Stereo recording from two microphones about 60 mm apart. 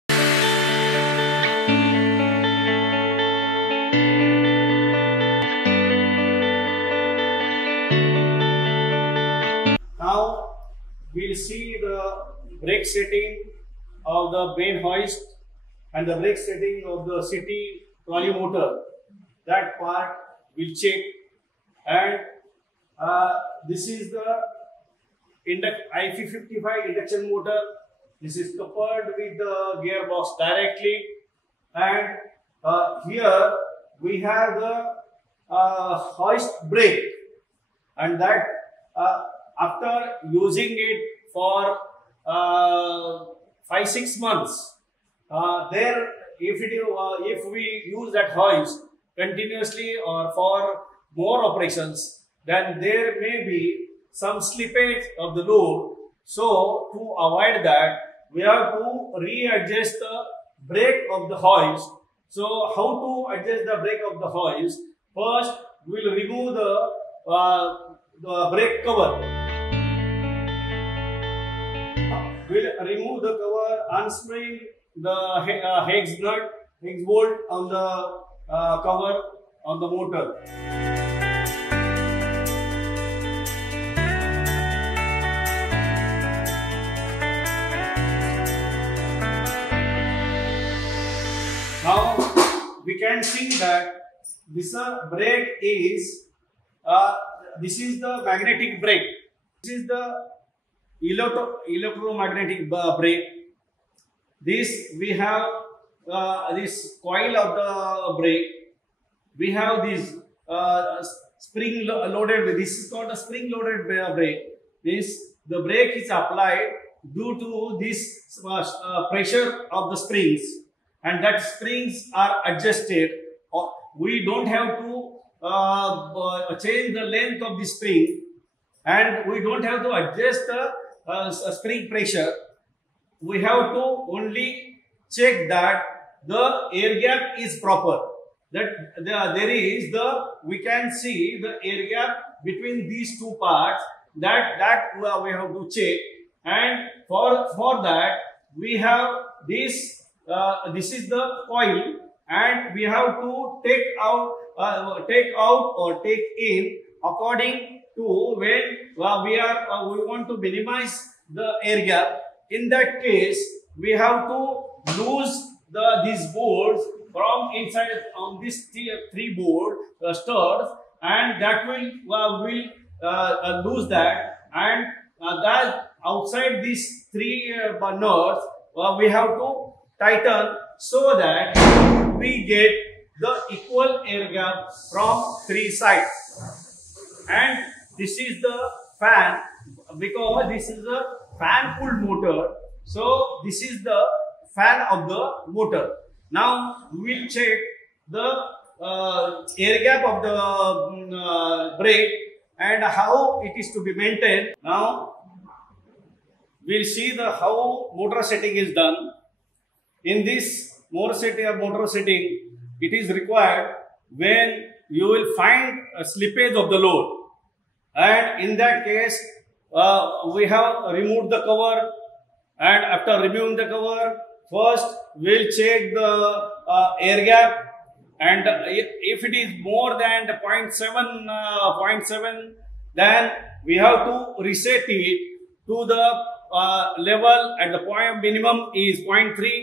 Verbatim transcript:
Now we'll see the brake setting of the main hoist and the brake setting of the city trolley motor. That part we'll check, and uh, this is the I P fifty-five induction motor. This is coupled with the gearbox directly, and uh, here we have the uh, hoist brake, and that uh, after using it for uh, five six months, uh, there if it uh, if we use that hoist continuously or for more operations, then there may be some slippage of the load. So to avoid that, we have to readjust the brake of the hoist. So how to adjust the brake of the hoist? First, we will remove the uh, the brake cover. We will remove the cover, unscrew the uh, hex nut, hex bolt on the uh, cover on the motor. Now we can see that this uh, brake is uh, this is the magnetic brake. This is the electro electromagnetic uh, brake. This we have uh, this coil of the brake. We have this uh, spring lo loaded. This is called a spring loaded brake. This the brake is applied due to this uh, uh, pressure of the springs, and that springs are adjusted. We don't have to uh, uh, change the length of the spring, and we don't have to adjust the uh, spring pressure. We have to only check that the air gap is proper. That the, there is the we can see the air gap between these two parts. That that we have to check, and for for that we have this. Uh, this is the coil, and we have to take out, uh, take out or take in according to when uh, we are uh, we want to minimize the air gap. In that case, we have to lose the these boards from inside on this three board uh, studs, and that will uh, will uh, uh, lose that, and uh, that outside these three uh, nuts uh, we have to tighten so that we get the equal air gap from three sides. And this is the fan, because this is a fan pulled motor. So this is the fan of the motor. Now we will check the uh, air gap of the uh, brake and how it is to be maintained. Now we will see the how motor setting is done. In this motor setting, motor setting, it is required when you will find a slippage of the load, and in that case, uh, we have removed the cover, and after removing the cover, first we will check the uh, air gap, and if it is more than zero point seven, uh, zero point seven, then we have to reset it to the uh, level at the point minimum is zero point three.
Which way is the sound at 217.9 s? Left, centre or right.
Right.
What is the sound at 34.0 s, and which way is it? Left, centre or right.
A man's voice, centre.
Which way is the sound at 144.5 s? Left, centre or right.
Centre.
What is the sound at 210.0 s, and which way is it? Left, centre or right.
A man's voice, right.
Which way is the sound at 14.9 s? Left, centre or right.
Centre.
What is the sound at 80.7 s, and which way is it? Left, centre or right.
Music, centre.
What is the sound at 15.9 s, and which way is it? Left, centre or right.
A man's voice, centre.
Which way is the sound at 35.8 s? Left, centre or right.
Centre.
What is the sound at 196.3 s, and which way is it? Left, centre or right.
A man's voice, centre.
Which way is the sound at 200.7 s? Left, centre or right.
Centre.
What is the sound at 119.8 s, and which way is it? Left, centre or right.
A man's voice, centre.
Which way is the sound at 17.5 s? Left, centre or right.
Centre.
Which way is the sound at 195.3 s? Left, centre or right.
Centre.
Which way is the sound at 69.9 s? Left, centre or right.
Centre.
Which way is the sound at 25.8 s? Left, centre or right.
Centre.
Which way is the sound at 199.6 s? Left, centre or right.
Centre.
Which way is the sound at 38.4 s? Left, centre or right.
Centre.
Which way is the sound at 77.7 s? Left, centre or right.
Centre.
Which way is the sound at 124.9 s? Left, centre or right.
Centre.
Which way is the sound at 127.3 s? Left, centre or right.
Centre.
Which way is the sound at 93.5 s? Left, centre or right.
Centre.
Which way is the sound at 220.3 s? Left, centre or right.
Right.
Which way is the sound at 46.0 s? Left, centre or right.
Centre.